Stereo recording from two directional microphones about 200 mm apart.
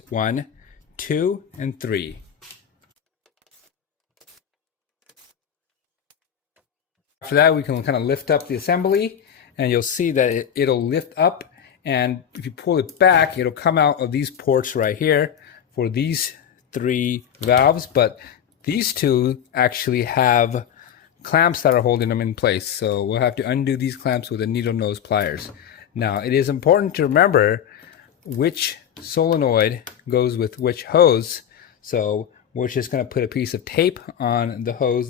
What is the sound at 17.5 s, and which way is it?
Speech, 50° left (ahead or behind).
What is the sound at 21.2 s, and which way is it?
Speech, 50° left (ahead or behind).